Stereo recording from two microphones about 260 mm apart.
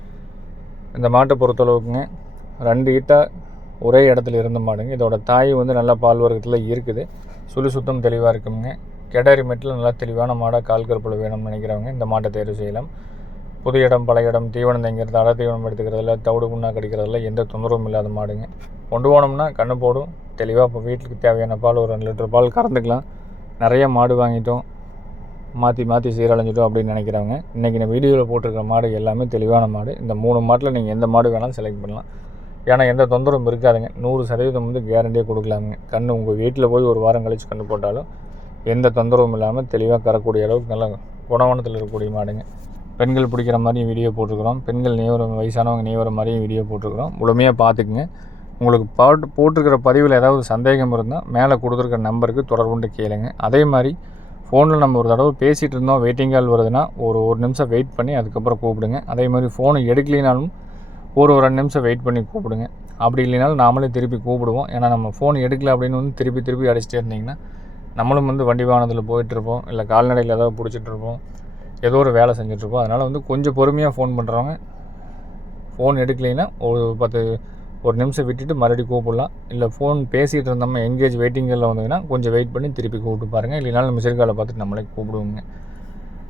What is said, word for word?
இந்த மாட்டை பொறுத்தளவுக்குங்க ரெண்டு ஈட்டாக ஒரே இடத்துல இருந்த மாடுங்க. இதோட தாய் வந்து நல்லா பால் வர்க்கத்தில் இருக்குது. சுழி சுத்தம் தெளிவாக இருக்குங்க. கெடாரி மெட்டில் நல்லா தெளிவான மாடாக கால் கருப்பில் வேணும்னு நினைக்கிறவங்க இந்த மாட்டை தேர்வு செய்யலாம். புது இடம் பழைய இடம் தீவனம் தங்கிறது அடை தீவனம் எடுத்துக்கிறதில்ல தவிடு புண்ணா கடிக்கிறதில்ல எந்த தொந்தரவும் இல்லாத மாடுங்க. கொண்டு போனோம்னா கண்ணு போடும் தெளிவாக. இப்போ வீட்டுக்கு தேவையான பால் ஒரு ரெண்டு லிட்டர் பால் கறந்துக்கலாம். நிறைய மாடு வாங்கிட்டோம் மாற்றி மாற்றி சீரழிஞ்சிட்டோம் அப்படின்னு நினைக்கிறவங்க இன்றைக்கி நான் வீடியோவில் போட்டிருக்கிற மாடு எல்லாமே தெளிவான மாடு. இந்த மூணு மாட்டில் நீங்கள் எந்த மாடு வேணாலும் செலக்ட் பண்ணலாம். ஏன்னா எந்த தொந்தரவும் இருக்காதுங்க. நூறு சதவீதம் வந்து கேரண்டியாக கொடுக்கலாமுங்க. கன்று உங்கள் வீட்டில் போய் ஒரு வாரம் கழித்து கன்று போட்டாலும் எந்த தொந்தரவும் இல்லாமல் தெளிவாக கறக்கூடிய அளவுக்கு நல்ல குணவனத்தில் இருக்கக்கூடிய மாடுங்க. பெண்கள் பிடிக்கிற மாதிரியும் வீடியோ போட்டிருக்கிறோம். பெண்கள் நீவர வயசானவங்க நீவர மாதிரியும் வீடியோ போட்டிருக்கிறோம். முழுமையாக பார்த்துக்குங்க. உங்களுக்கு பாட்டு போட்டிருக்கிற பதிவில் ஏதாவது சந்தேகம் இருந்தால் மேலே கொடுத்துருக்கிற நம்பருக்கு தொடர்புண்டு கேளுங்க. அதே மாதிரி ஃபோனில் நம்ம ஒரு தடவை பேசிகிட்டு இருந்தோம் வெயிட்டிங் கால் வருதுன்னா ஒரு ஒரு நிமிஷம் வெயிட் பண்ணி அதுக்கப்புறம் கூப்பிடுங்க. அதே மாதிரி ஃபோனை எடுக்கலினாலும் ஒரு ஒரு ரெண்டு நிமிஷம் வெயிட் பண்ணி கூப்பிடுங்க. அப்படி இல்லைனாலும் நாமளே திருப்பி கூப்பிடுவோம். ஏன்னா நம்ம ஃபோன் எடுக்கல அப்படின்னு வந்து திருப்பி திருப்பி அடிச்சிட்டே இருந்தீங்கன்னா நம்மளும் வந்து வண்டி வாகனத்தில் போயிட்டுருப்போம் இல்லை கால்நடையில் ஏதாவது பிடிச்சிட்ருப்போம் ஏதோ ஒரு வேலை செஞ்சிட்ருப்போம். அதனால் வந்து கொஞ்சம் பொறுமையாக ஃபோன் பண்ணுறவங்க ஃபோன் எடுக்கலைன்னா ஒரு பத்து ஒரு நிமிஷம் விட்டுட்டு மறுபடியும் கூப்பிடலாம். இல்லை ஃபோன் பேசிகிட்டு இருந்தோம்னா எங்கேஜ் வெயிட்டிங்கில் வந்ததுன்னா கொஞ்சம் வெயிட் பண்ணி திருப்பி கூப்பிட்டு பாருங்கள். இல்லைனாலும் மிஸ்டு காலை பார்த்துட்டு நம்மளே கூப்பிடுவோங்க.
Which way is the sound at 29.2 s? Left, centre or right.
Centre.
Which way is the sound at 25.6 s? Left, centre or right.
Centre.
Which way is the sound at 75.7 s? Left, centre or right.
Centre.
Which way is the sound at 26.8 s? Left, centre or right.
Right.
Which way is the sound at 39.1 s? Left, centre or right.
Centre.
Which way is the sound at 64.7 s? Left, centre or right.
Centre.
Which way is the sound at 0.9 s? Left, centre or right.
Centre.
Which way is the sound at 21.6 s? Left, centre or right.
Centre.